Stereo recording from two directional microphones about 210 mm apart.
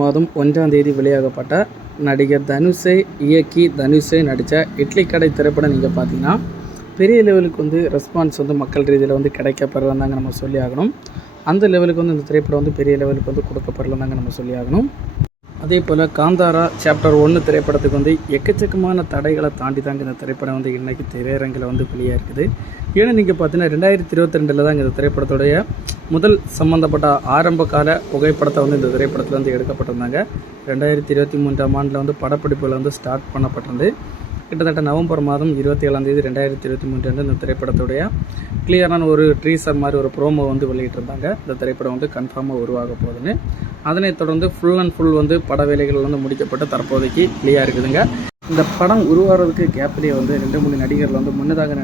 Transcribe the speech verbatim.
மாதம் ஒன்றாம் தேதி வெளியாகப்பட்ட நடிகர் தனுஷை இயக்கி தனுஷை நடித்த இட்லி கடை திரைப்படம் நீங்கள் பார்த்தீங்கன்னா பெரிய லெவலுக்கு வந்து ரெஸ்பான்ஸ் வந்து மக்கள் ரீதியில் வந்து கிடைக்கப்படலந்தாங்க நம்ம சொல்லி ஆகணும். அந்த லெவலுக்கு வந்து இந்த திரைப்படம் வந்து பெரிய லெவலுக்கு வந்து கொடுக்கப்படலந்தாங்க நம்ம சொல்லி ஆகணும். அதே போல் காந்தாரா சாப்டர் ஒன்று திரைப்படத்துக்கு வந்து எக்கச்சக்கமான தடைகளை தாண்டி தாங்க இந்த திரைப்படம் வந்து இன்றைக்கி திரையரங்கில் வந்து வெளியாக இருக்குது. ஏன்னா நீங்கள் பார்த்தீங்கன்னா ரெண்டாயிரத்தி இருபத்தி ரெண்டில் தான் இந்த திரைப்படத்துடைய முதல் சம்மந்தப்பட்ட ஆரம்ப கால புகைப்படத்தை வந்து இந்த திரைப்படத்தில் வந்து எடுக்கப்பட்டிருந்தாங்க. ரெண்டாயிரத்தி இருபத்தி மூன்றாம் ஆண்டில் வந்து படப்பிடிப்புகள் வந்து ஸ்டார்ட் பண்ணப்பட்டிருந்து கிட்டத்தட்ட நவம்பர் மாதம் இருபத்தி ஏழாம் தேதி ரெண்டாயிரத்தி இருபத்தி மூன்று அன்று இந்த திரைப்படத்துடைய கிளியரான ஒரு ட்ரீசர் மாதிரி ஒரு ப்ரோமோ வந்து வெளியிட்டிருந்தாங்க. இந்த திரைப்படம் வந்து கன்ஃபார்மாக உருவாக போகுதுன்னு. அதனைத் தொடர்ந்து ஃபுல் அண்ட் ஃபுல் வந்து பட வேலைகள் வந்து முடிக்கப்பட்டு தற்போதைக்கு கிளியாக இருக்குதுங்க. இந்த படம் உருவாகிறதுக்கு கேப்லேயே வந்து ரெண்டு மூணு நடிகர்கள் வந்து முன்னதாக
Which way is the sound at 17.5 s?
15° right (ahead or behind).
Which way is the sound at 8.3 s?
15° left (ahead or behind).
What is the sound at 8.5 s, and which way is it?
Speech, 5° right (ahead or behind).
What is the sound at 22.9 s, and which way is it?
Speech, 10° right (ahead or behind).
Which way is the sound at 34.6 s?
10° right (ahead or behind).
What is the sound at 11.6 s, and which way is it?
Speech, 5° right (ahead or behind).